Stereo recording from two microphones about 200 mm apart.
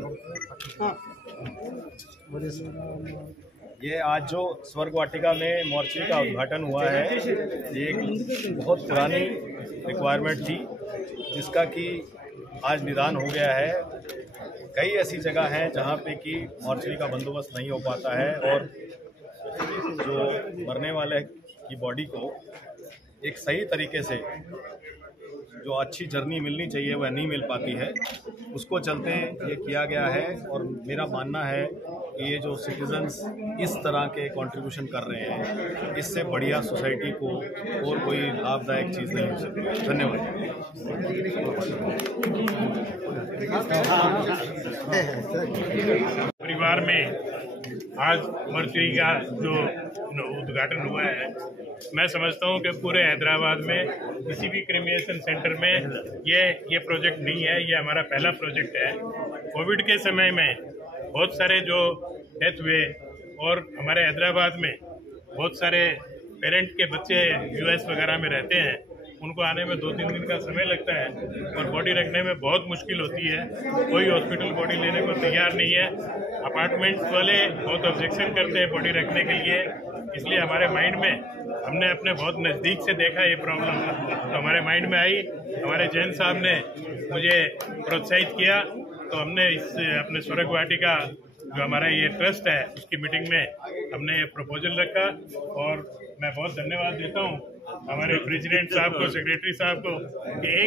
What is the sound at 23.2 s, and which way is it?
Speech, 5° left (ahead or behind).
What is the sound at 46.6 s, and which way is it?
A man's voice, 5° right (ahead or behind).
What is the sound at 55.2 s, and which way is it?
A man's voice, centre (ahead or behind).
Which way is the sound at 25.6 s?
Centre (ahead or behind).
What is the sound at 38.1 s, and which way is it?
Speech, centre (ahead or behind).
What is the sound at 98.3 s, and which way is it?
Speech, centre (ahead or behind).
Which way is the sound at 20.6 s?
5° left (ahead or behind).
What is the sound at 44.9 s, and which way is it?
Speech, 15° left (ahead or behind).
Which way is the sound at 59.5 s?
Centre (ahead or behind).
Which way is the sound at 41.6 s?
Centre (ahead or behind).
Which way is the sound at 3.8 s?
Centre (ahead or behind).